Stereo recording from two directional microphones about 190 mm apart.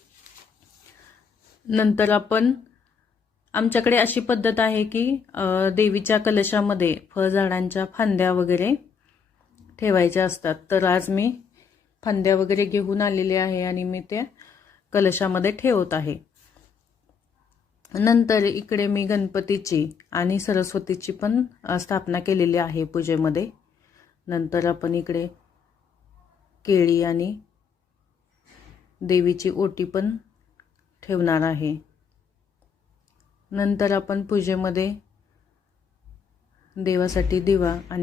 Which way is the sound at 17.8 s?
15° left (ahead or behind).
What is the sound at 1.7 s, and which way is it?
Speech, 10° left (ahead or behind).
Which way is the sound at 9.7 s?
15° left (ahead or behind).